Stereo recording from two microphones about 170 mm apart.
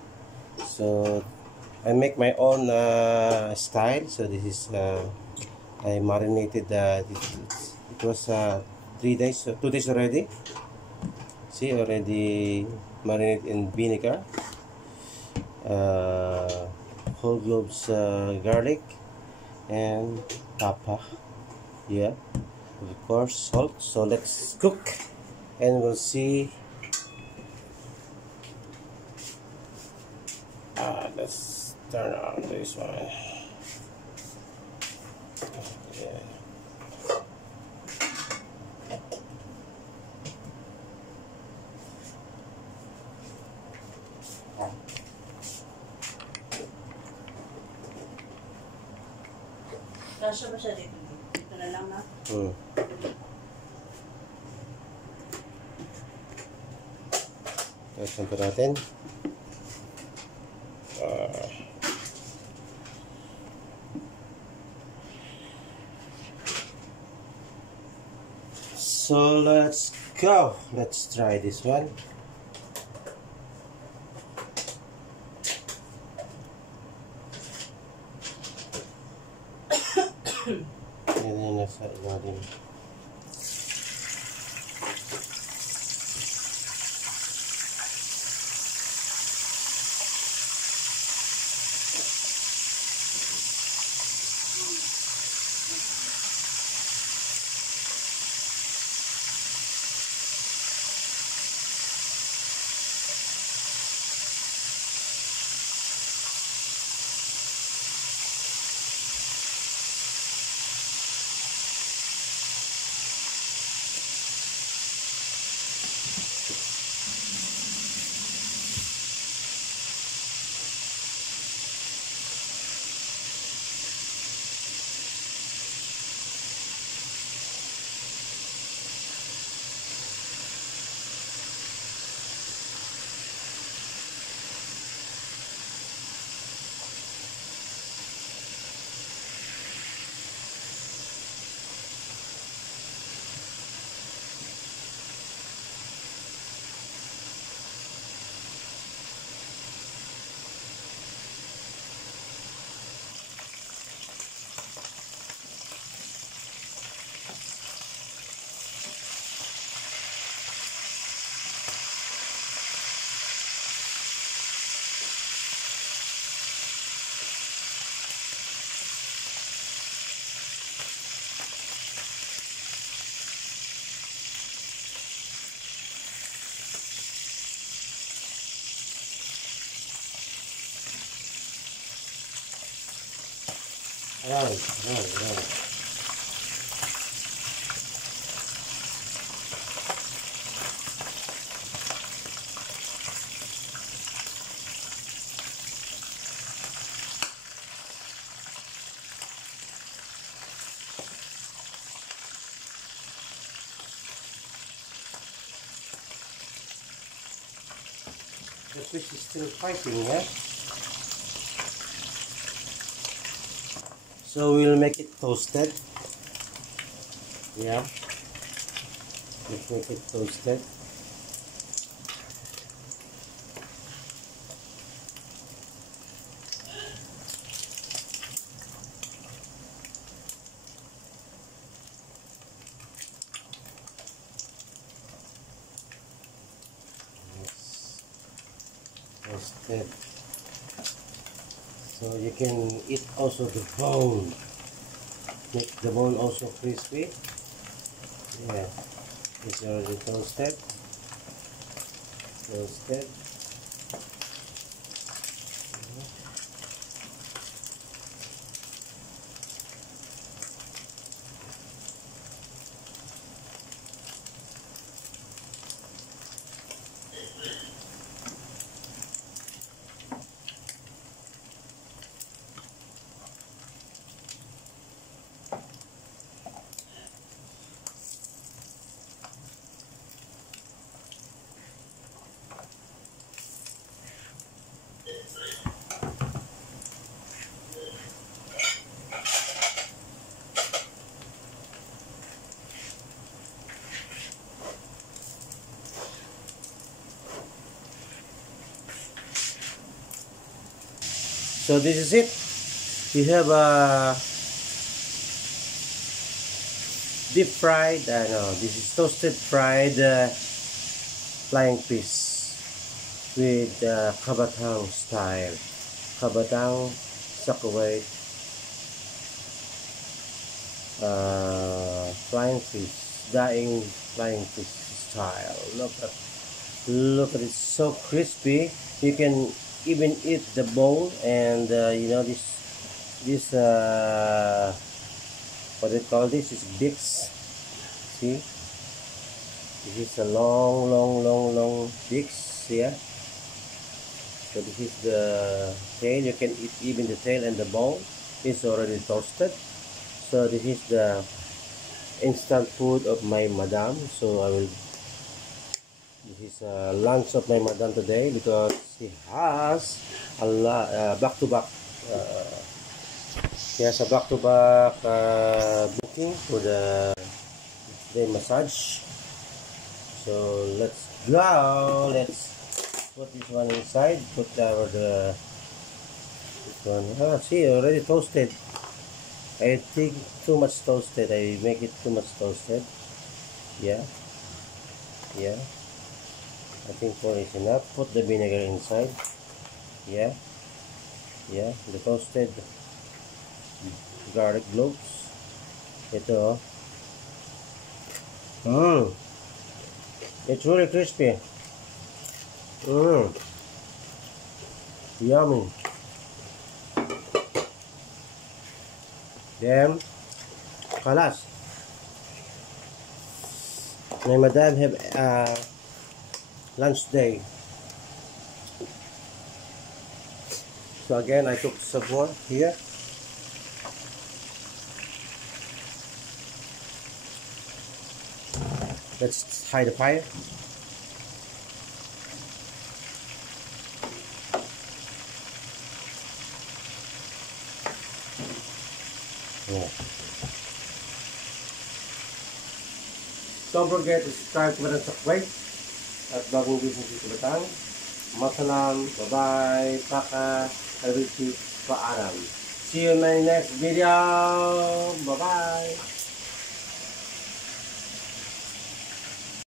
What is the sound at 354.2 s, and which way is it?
Speech, 35° left (ahead or behind).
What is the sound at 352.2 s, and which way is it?
Speech, 5° left (ahead or behind).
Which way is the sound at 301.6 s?
Centre (ahead or behind).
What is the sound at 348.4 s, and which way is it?
Speech, 10° left (ahead or behind).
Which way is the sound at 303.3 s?
Centre (ahead or behind).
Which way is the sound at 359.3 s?
15° left (ahead or behind).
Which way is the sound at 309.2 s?
10° left (ahead or behind).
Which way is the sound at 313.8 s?
5° left (ahead or behind).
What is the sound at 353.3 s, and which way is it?
Speech, 20° left (ahead or behind).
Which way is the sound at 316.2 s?
5° left (ahead or behind).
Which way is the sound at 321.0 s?
Centre (ahead or behind).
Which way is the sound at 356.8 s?
25° left (ahead or behind).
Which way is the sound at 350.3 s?
5° left (ahead or behind).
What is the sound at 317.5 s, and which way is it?
Speech, 5° left (ahead or behind).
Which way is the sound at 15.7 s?
5° right (ahead or behind).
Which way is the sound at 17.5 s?
5° right (ahead or behind).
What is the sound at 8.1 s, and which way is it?
Speech, 5° left (ahead or behind).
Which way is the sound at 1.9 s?
Centre (ahead or behind).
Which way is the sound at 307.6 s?
5° left (ahead or behind).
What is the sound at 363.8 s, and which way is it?
Speech, 20° left (ahead or behind).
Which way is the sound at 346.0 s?
5° left (ahead or behind).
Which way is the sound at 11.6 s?
5° right (ahead or behind).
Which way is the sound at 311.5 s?
5° left (ahead or behind).